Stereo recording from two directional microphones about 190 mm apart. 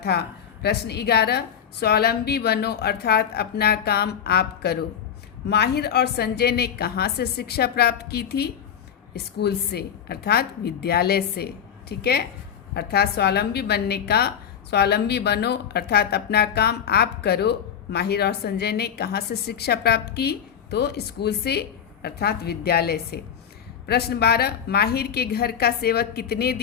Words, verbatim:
था। प्रश्न ग्यारह, स्वावलंबी बनो अर्थात अपना काम आप करो। माहिर और संजय ने कहाँ से शिक्षा प्राप्त की थी? स्कूल से अर्थात विद्यालय से। ठीक है, अर्थात स्वावलंबी बनने का, स्वावलंबी बनो अर्थात अपना काम आप करो, माहिर और संजय ने कहाँ से शिक्षा प्राप्त की? तो स्कूल से अर्थात विद्यालय से। प्रश्न बारह, माहिर के घर का सेवक कितने दिन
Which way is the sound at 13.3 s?
60° left (ahead or behind).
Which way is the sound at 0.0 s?
60° left (ahead or behind).